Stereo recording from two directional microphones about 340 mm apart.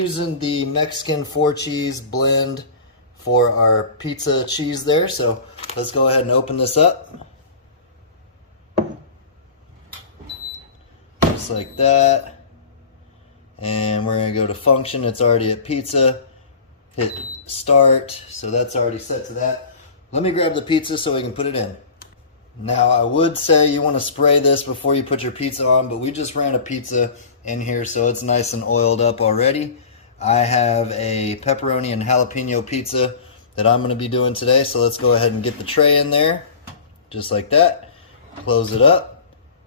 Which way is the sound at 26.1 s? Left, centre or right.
Left.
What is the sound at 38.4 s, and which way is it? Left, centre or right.
Speech, centre.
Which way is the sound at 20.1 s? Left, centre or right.
Centre.